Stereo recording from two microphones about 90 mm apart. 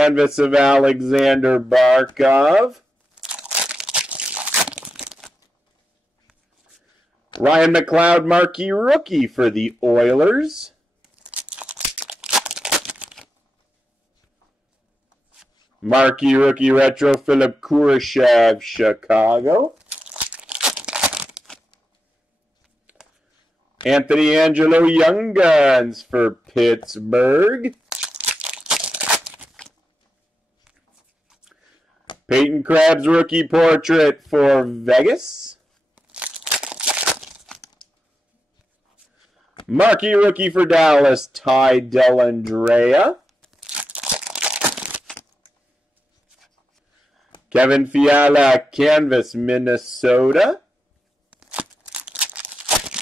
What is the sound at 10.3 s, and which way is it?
Crumpling, 5° right (ahead or behind).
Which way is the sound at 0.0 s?
5° right (ahead or behind).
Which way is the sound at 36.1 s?
10° right (ahead or behind).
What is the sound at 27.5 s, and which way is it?
Crumpling, 10° right (ahead or behind).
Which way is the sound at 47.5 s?
10° right (ahead or behind).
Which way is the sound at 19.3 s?
35° right (ahead or behind).